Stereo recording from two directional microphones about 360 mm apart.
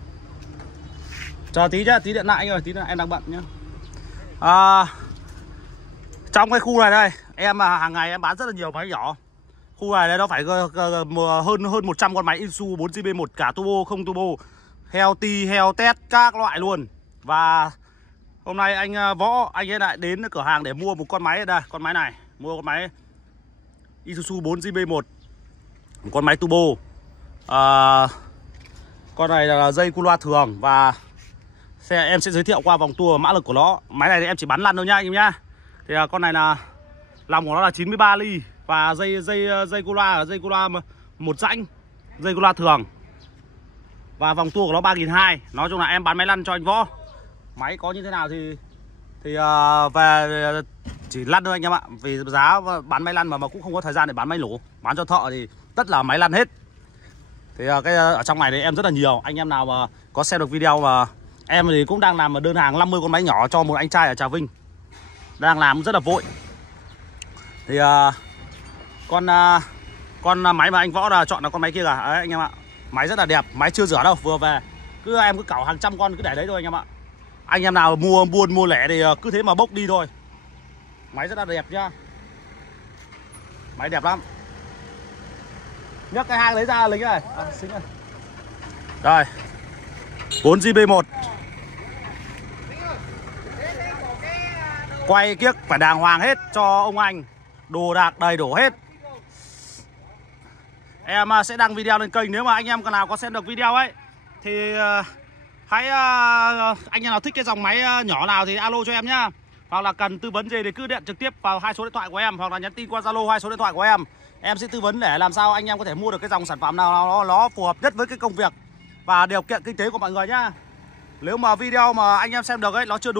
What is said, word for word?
Chờ tí nhá, tí điện lại rồi, tí nữa em đang bận nhá. À, trong cái khu này đây, em hàng ngày em bán rất là nhiều máy nhỏ. Khu này đây nó phải hơn hơn một trăm con máy Isuzu bốn gi bê một cả turbo không turbo, healthy, health test các loại luôn. Và hôm nay anh Võ anh ấy lại đến cửa hàng để mua một con máy ở đây, con máy này, mua con máy Isuzu bốn gi bê một, một con máy turbo. À, con này là dây cu loa thường và xe em sẽ giới thiệu qua vòng tua mã lực của nó. Máy này thì em chỉ bắn lăn thôi nhá anh em nhá. Thì à, con này là lòng của nó là chín mươi ba ly và dây dây dây cu loa là dây cu loa một rãnh, dây cu loa thường. Và vòng tua của nó ba nghìn hai trăm. Nói chung là em bán máy lăn cho anh Võ. Máy có như thế nào thì thì uh, về chỉ lăn thôi anh em ạ. Vì giá bán máy lăn mà mà cũng không có thời gian để bán máy lổ. Bán cho thợ thì tất là máy lăn hết. Thì uh, cái ở trong này thì em rất là nhiều. Anh em nào mà có xem được video mà em thì cũng đang làm đơn hàng năm mươi con máy nhỏ cho một anh trai ở Trà Vinh. Đang làm rất là vội. Thì uh, con uh, con máy mà anh Võ là chọn là con máy kia cả. Đấy anh em ạ. Máy rất là đẹp, máy chưa rửa đâu, vừa về. Cứ em cứ cảo hàng trăm con cứ để đấy thôi anh em ạ. Anh em nào mua buôn mua lẻ thì cứ thế mà bốc đi thôi. Máy rất là đẹp nhá. Máy đẹp lắm. Nhấc cái hang lấy ra lính này. À, xính này. Rồi. bốn gi bê một. Quay kiếc phải đàng hoàng hết cho ông anh. Đồ đạc đầy đủ hết. Em sẽ đăng video lên kênh. Nếu mà anh em nào có xem được video ấy thì hãy anh em nào thích cái dòng máy nhỏ nào thì alo cho em nhá. Hoặc là cần tư vấn gì thì cứ điện trực tiếp vào hai số điện thoại của em, hoặc là nhắn tin qua Zalo hai số điện thoại của em. Em sẽ tư vấn để làm sao anh em có thể mua được cái dòng sản phẩm nào nó, nó phù hợp nhất với cái công việc và điều kiện kinh tế của mọi người nhá. Nếu mà video mà anh em xem được ấy nó chưa đúng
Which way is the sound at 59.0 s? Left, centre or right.
Left.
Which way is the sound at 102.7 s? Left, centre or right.
Centre.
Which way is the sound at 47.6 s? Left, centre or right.
Centre.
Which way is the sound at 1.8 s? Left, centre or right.
Centre.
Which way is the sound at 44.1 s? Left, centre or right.
Centre.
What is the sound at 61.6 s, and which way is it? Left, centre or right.
A man's voice, left.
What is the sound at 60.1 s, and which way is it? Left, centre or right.
Speech, centre.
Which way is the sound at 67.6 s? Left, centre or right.
Centre.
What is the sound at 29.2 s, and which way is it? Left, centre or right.
Speech, left.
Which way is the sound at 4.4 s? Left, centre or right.
Centre.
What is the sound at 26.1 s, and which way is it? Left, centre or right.
A man's voice, centre.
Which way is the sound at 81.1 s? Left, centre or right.
Centre.